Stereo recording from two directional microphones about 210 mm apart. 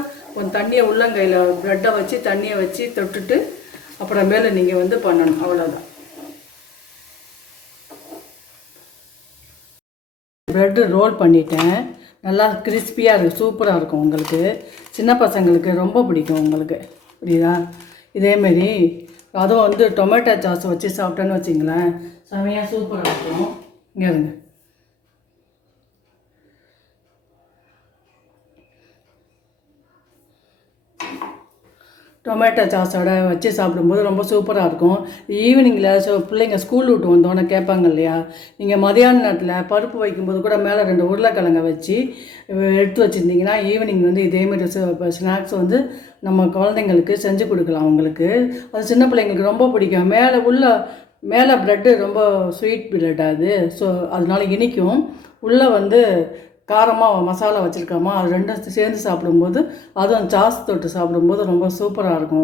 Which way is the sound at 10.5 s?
25° left (ahead or behind).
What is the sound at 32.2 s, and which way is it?
Speech, 10° left (ahead or behind).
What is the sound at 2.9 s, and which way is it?
A woman's voice, 45° left (ahead or behind).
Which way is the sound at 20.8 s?
15° left (ahead or behind).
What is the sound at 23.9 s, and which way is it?
Speech, 50° left (ahead or behind).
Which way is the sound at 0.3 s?
50° left (ahead or behind).